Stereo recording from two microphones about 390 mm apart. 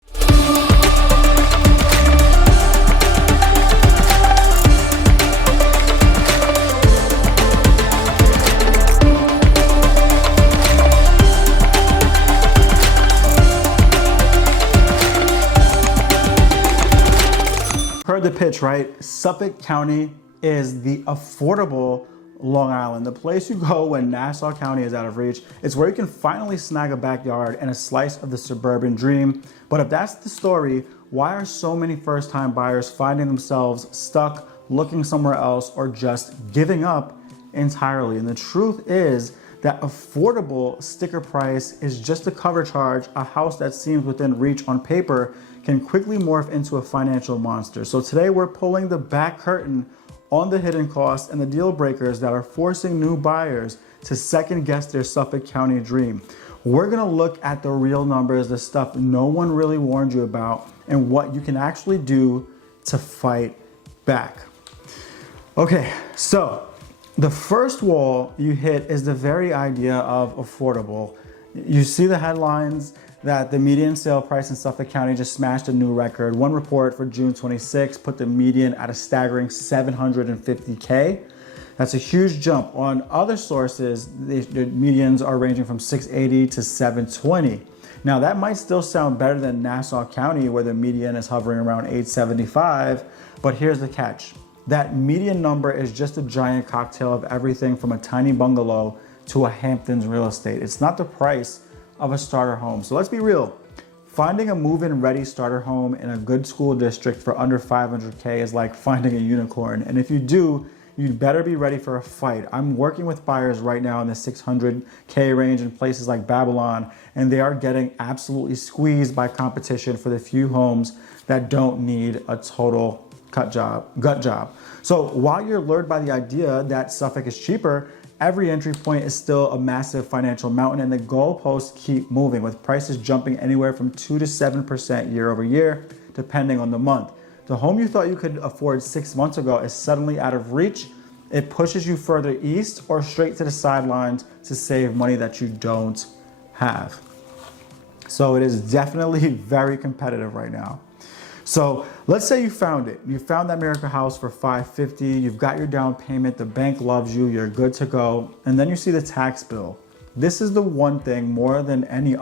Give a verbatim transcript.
Heard the pitch, right? Suffolk County is the affordable Long Island, the place you go when Nassau County is out of reach. It's where you can finally snag a backyard and a slice of the suburban dream. But if that's the story, why are so many first-time buyers finding themselves stuck, looking somewhere else, or just giving up entirely? And the truth is that affordable sticker price is just a cover charge. A house that seems within reach on paper can quickly morph into a financial monster. So today we're pulling the back curtain on the hidden costs and the deal breakers that are forcing new buyers to second guess their Suffolk County dream. We're gonna look at the real numbers, the stuff no one really warned you about, and what you can actually do to fight back. Okay, so the first wall you hit is the very idea of affordable. You see the headlines that the median sale price in Suffolk County just smashed a new record. One report for June twenty-sixth put the median at a staggering seven hundred fifty K. That's a huge jump. On other sources, the, the medians are ranging from six eighty to seven twenty. Now that might still sound better than Nassau County, where the median is hovering around eight seventy-five, but here's the catch. That median number is just a giant cocktail of everything from a tiny bungalow to a Hamptons real estate. It's not the price of a starter home. So let's be real. Finding a move-in ready starter home in a good school district for under five hundred K is like finding a unicorn. And if you do, you'd better be ready for a fight. I'm working with buyers right now in the six hundred K range in places like Babylon, and they are getting absolutely squeezed by competition for the few homes that don't need a total cut job, gut job. So while you're lured by the idea that Suffolk is cheaper, every entry point is still a massive financial mountain, and the goalposts keep moving, with prices jumping anywhere from two to seven percent year over year, depending on the month. The home you thought you could afford six months ago is suddenly out of reach. It pushes you further east or straight to the sidelines to save money that you don't have. So it is definitely very competitive right now. So let's say you found it. You found that miracle house for five fifty, you've got your down payment, the bank loves you, you're good to go, and then you see the tax bill. This is the one thing more than any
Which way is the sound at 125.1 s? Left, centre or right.
Centre.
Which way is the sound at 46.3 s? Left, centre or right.
Centre.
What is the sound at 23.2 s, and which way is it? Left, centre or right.
Speech, centre.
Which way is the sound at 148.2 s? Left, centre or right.
Centre.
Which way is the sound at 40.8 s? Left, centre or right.
Centre.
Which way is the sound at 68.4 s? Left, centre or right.
Centre.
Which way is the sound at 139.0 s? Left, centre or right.
Centre.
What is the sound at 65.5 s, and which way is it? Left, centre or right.
Speech, centre.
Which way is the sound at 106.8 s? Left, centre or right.
Centre.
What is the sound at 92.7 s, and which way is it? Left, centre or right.
Speech, centre.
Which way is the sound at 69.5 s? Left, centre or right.
Centre.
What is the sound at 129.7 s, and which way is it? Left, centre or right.
Speech, centre.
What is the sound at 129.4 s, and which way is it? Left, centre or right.
Speech, centre.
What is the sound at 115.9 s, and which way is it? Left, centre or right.
Speech, centre.